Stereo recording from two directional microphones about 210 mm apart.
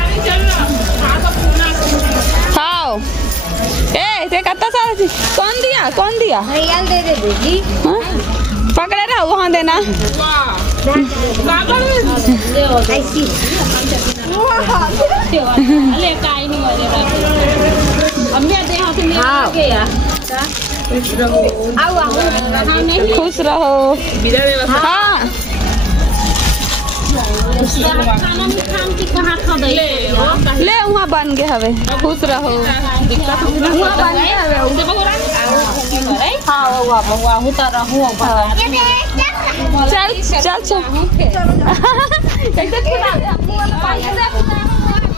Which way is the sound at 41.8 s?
10° right (ahead or behind).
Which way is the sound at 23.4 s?
5° right (ahead or behind).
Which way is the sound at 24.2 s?
10° left (ahead or behind).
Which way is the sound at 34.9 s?
35° left (ahead or behind).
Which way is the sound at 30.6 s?
15° right (ahead or behind).